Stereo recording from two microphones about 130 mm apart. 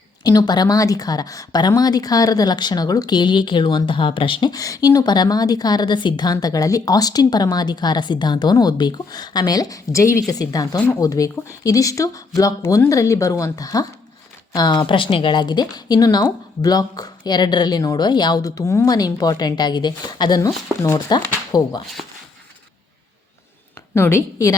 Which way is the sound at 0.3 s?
30° left (ahead or behind).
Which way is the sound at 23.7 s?
20° left (ahead or behind).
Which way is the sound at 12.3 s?
25° left (ahead or behind).